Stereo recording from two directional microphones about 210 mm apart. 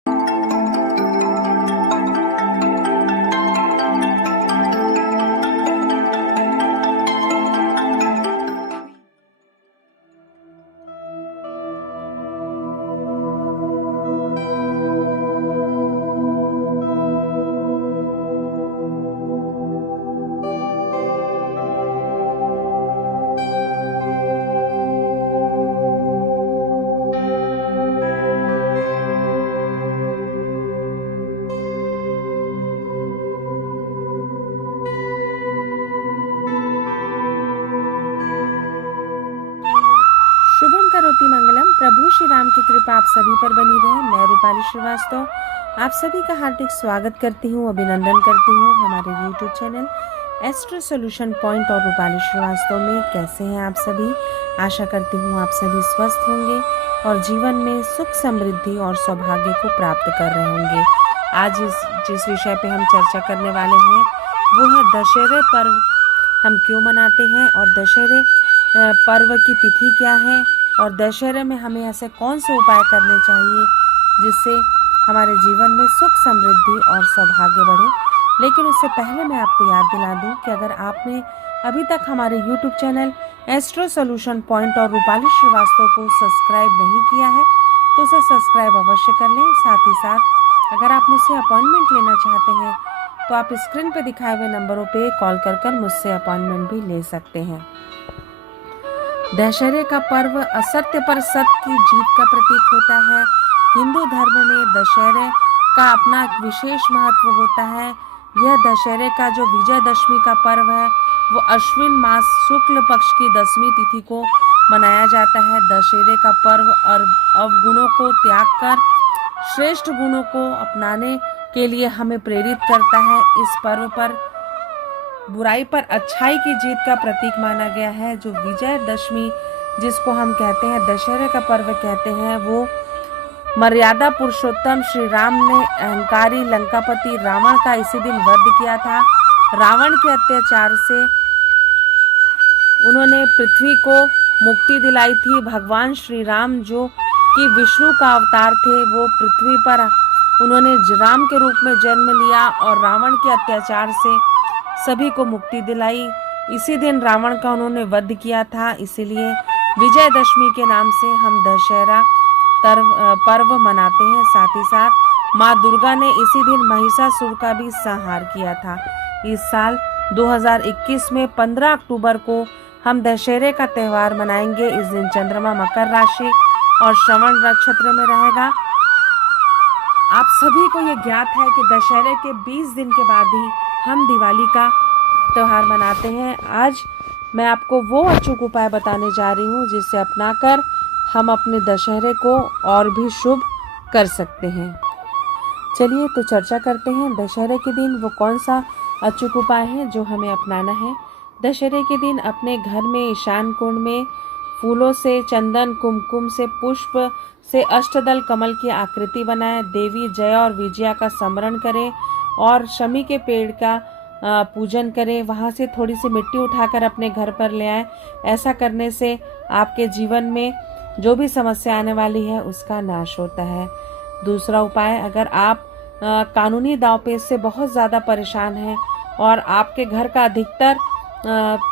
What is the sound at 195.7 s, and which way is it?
Speech, 20° left (ahead or behind).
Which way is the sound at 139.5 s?
15° left (ahead or behind).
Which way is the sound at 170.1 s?
15° left (ahead or behind).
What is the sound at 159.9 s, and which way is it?
Speech, 15° left (ahead or behind).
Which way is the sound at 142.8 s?
15° left (ahead or behind).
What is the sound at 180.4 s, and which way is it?
Speech, 20° left (ahead or behind).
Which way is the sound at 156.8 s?
15° left (ahead or behind).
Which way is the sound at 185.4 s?
15° left (ahead or behind).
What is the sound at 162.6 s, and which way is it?
Speech, 15° left (ahead or behind).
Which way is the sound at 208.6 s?
30° left (ahead or behind).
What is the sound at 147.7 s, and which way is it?
Speech, 15° left (ahead or behind).